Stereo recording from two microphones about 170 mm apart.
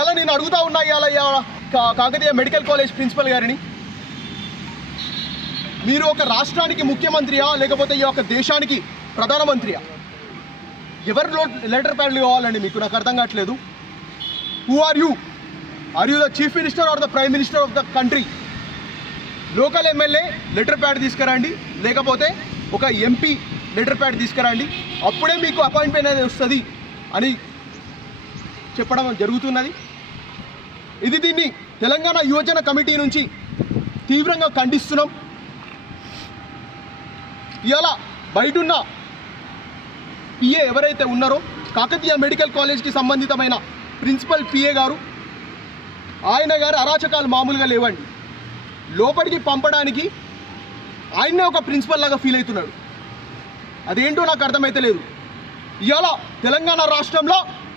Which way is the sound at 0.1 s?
25° left (ahead or behind).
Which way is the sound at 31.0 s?
30° left (ahead or behind).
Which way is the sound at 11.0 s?
30° left (ahead or behind).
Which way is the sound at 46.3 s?
30° left (ahead or behind).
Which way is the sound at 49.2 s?
30° left (ahead or behind).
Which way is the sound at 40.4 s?
30° left (ahead or behind).